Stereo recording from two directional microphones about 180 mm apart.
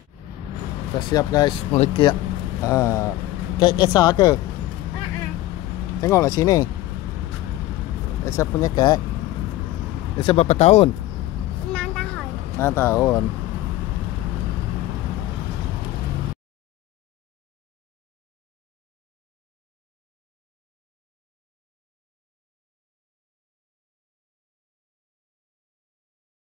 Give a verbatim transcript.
Kita siap guys, mulai kek. Ah, kek Esa ke? Tengoklah sini. Esa punya kek. Esa berapa tahun? enam tahun. enam tahun.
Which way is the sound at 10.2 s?
35° left (ahead or behind).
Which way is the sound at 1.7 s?
35° left (ahead or behind).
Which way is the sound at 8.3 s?
20° left (ahead or behind).